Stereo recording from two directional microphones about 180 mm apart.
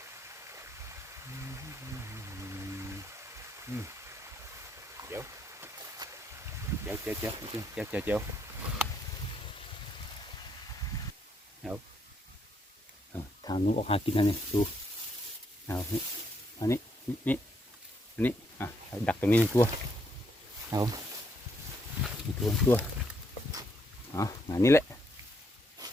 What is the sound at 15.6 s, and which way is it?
Speech, 15° left (ahead or behind).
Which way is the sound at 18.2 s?
10° left (ahead or behind).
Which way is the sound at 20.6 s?
20° right (ahead or behind).